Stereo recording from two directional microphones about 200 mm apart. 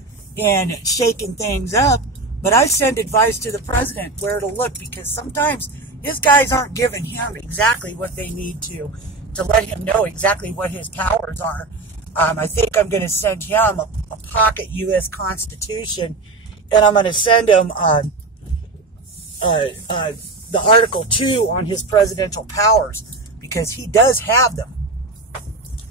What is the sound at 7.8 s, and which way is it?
Speech, 5° left (ahead or behind).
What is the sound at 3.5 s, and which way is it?
Speech, 10° left (ahead or behind).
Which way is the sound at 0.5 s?
15° left (ahead or behind).